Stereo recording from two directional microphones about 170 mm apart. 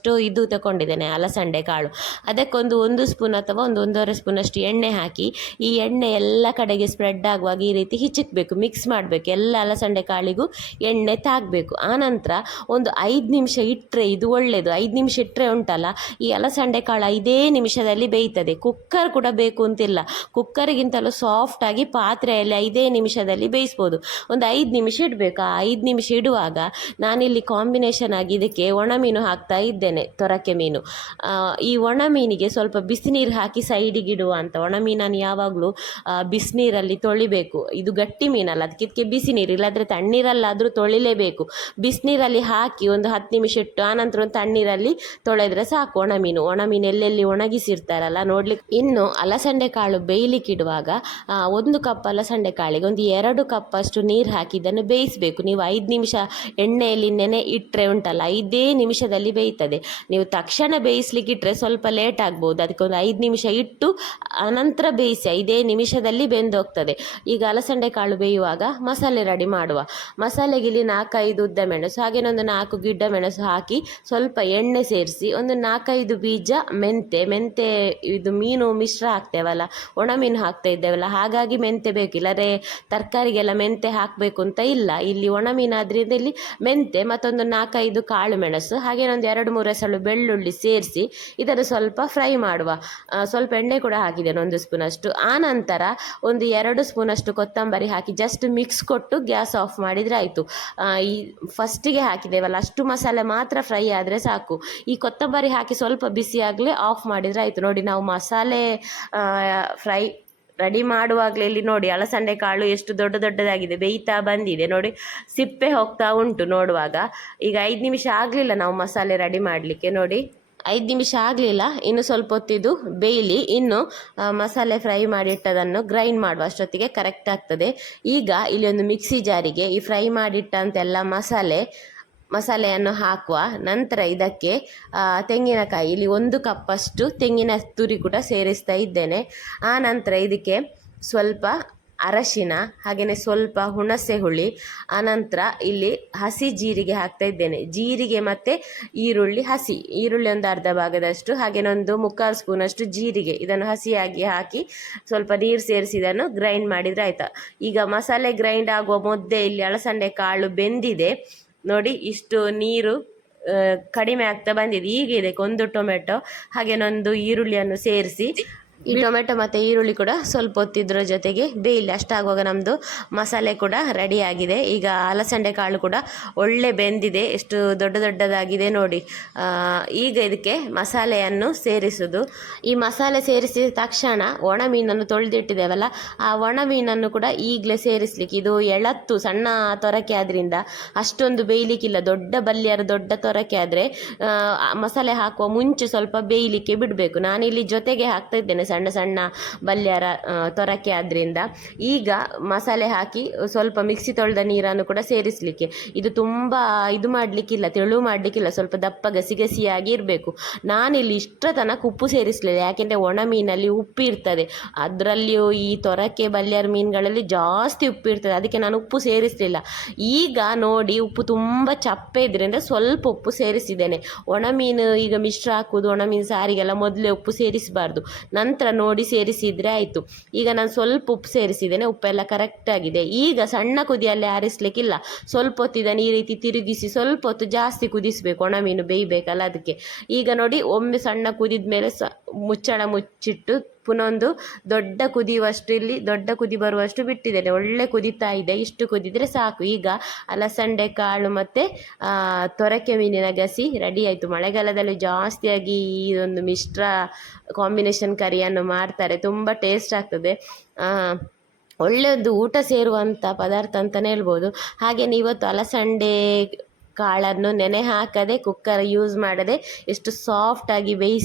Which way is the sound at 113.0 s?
10° right (ahead or behind).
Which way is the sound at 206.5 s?
25° right (ahead or behind).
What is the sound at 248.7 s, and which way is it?
A woman's voice, 20° right (ahead or behind).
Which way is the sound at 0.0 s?
35° right (ahead or behind).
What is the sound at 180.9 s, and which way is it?
A woman's voice, 15° right (ahead or behind).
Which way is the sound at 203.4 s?
15° right (ahead or behind).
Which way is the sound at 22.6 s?
30° right (ahead or behind).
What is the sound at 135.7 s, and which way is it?
A woman's voice, 20° right (ahead or behind).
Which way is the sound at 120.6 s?
30° right (ahead or behind).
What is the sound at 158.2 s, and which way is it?
A woman's voice, 15° right (ahead or behind).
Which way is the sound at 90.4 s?
25° right (ahead or behind).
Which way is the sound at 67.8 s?
30° right (ahead or behind).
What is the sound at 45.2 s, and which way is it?
A woman's voice, 25° right (ahead or behind).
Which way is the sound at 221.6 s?
25° right (ahead or behind).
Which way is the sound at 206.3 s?
10° right (ahead or behind).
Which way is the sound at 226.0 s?
25° right (ahead or behind).